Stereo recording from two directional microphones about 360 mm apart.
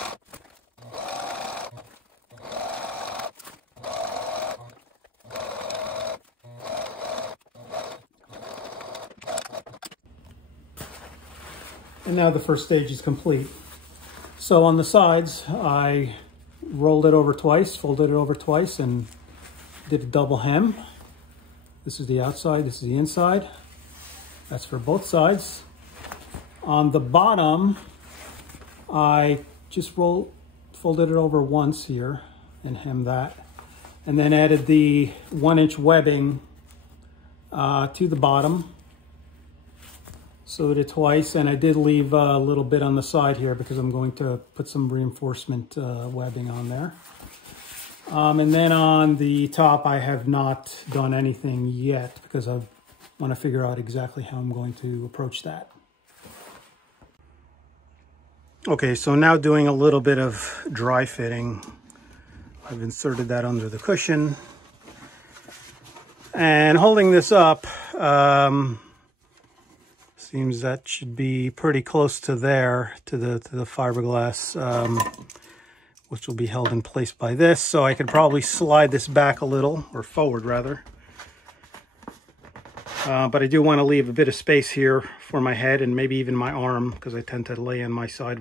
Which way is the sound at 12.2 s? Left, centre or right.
Centre.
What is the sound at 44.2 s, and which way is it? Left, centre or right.
Speech, centre.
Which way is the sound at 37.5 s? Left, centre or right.
Centre.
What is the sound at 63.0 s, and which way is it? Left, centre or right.
Speech, centre.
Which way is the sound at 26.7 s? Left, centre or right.
Centre.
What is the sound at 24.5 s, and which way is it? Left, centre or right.
Speech, centre.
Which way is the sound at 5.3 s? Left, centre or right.
Centre.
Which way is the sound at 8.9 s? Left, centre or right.
Centre.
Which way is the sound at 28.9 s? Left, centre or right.
Centre.